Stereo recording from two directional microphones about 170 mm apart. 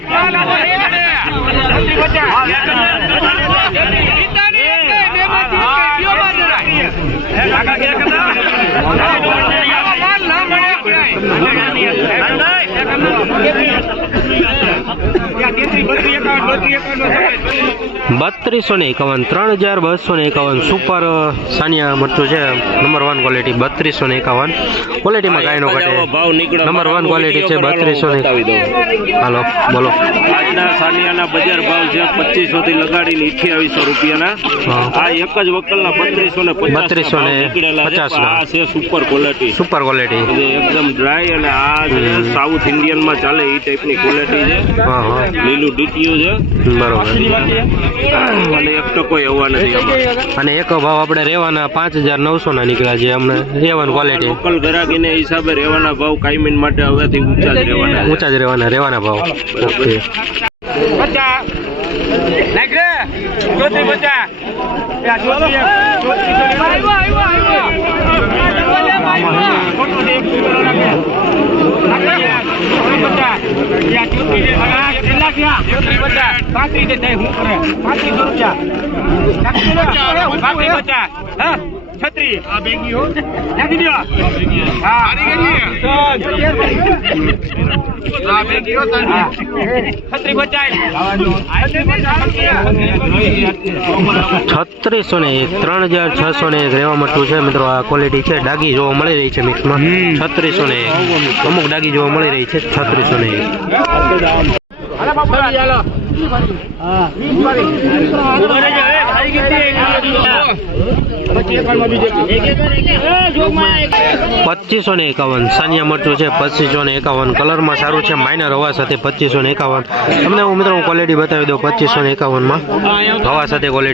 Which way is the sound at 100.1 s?
Centre (ahead or behind).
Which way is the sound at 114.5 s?
35° right (ahead or behind).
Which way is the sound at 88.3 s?
Centre (ahead or behind).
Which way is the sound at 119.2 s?
40° right (ahead or behind).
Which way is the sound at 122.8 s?
35° right (ahead or behind).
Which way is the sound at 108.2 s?
20° right (ahead or behind).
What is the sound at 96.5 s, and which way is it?
Speech, 20° right (ahead or behind).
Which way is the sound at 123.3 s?
10° right (ahead or behind).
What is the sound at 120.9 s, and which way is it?
Speech, 25° right (ahead or behind).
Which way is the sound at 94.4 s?
25° right (ahead or behind).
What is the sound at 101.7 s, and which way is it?
Speech, 10° right (ahead or behind).